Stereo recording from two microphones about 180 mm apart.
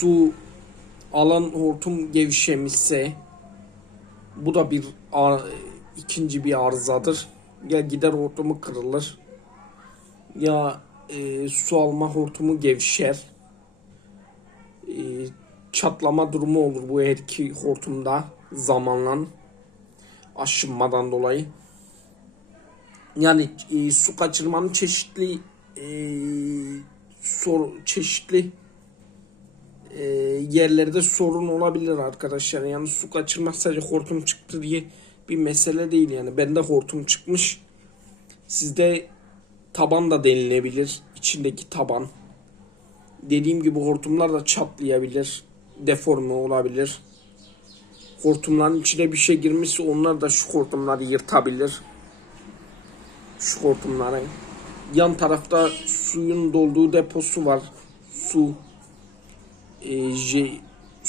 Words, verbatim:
su alan hortum gevşemişse bu da bir ikinci bir arızadır. Ya gider hortumu kırılır ya e, su alma hortumu gevşer. E, çatlama durumu olur bu her iki hortumda zamanla aşınmadan dolayı. Yani e, su kaçırmanın çeşitli e, sor, çeşitli e, yerlerde sorun olabilir arkadaşlar. Yani su kaçırmak sadece hortum çıktı diye bir mesele değil. Yani bende hortum çıkmış. Sizde taban da denilebilir. İçindeki taban. Dediğim gibi hortumlar da çatlayabilir. Deforme olabilir. Hortumların içine bir şey girmişse onlar da şu hortumları yırtabilir. Şu hortumların. Yan tarafta suyun dolduğu deposu var. Su. E, je,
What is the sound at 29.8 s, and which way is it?
Speech, 20° right (ahead or behind).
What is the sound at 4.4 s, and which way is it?
Speech, 25° right (ahead or behind).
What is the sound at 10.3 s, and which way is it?
Speech, 25° right (ahead or behind).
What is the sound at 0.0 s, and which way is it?
Speech, 30° right (ahead or behind).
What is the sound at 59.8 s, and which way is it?
Speech, 30° right (ahead or behind).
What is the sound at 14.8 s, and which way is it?
Speech, 25° right (ahead or behind).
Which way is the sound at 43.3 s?
30° right (ahead or behind).